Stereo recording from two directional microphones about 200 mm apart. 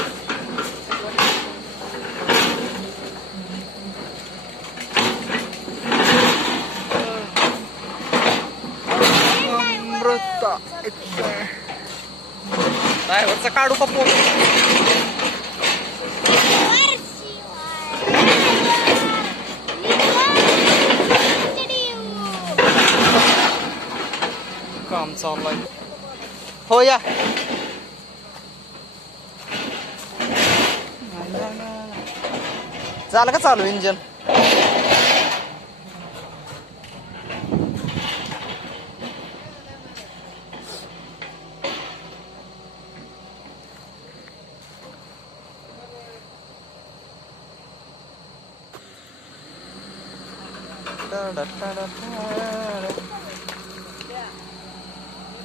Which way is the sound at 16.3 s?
25° left (ahead or behind).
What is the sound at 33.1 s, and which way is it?
Speech, 15° left (ahead or behind).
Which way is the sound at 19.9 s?
10° right (ahead or behind).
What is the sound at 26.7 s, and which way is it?
Speech, centre (ahead or behind).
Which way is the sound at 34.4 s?
35° right (ahead or behind).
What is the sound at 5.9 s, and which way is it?
Printer, 10° left (ahead or behind).